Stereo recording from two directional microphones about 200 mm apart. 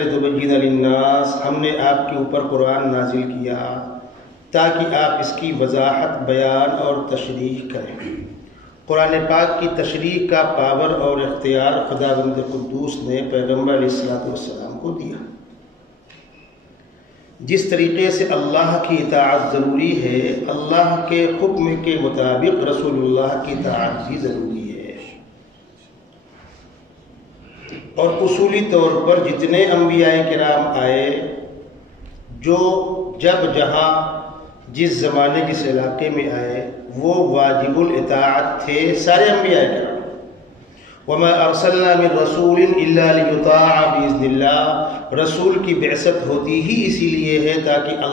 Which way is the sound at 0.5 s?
40° left (ahead or behind).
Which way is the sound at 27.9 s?
40° left (ahead or behind).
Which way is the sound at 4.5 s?
40° left (ahead or behind).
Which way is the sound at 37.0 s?
40° left (ahead or behind).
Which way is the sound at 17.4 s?
40° left (ahead or behind).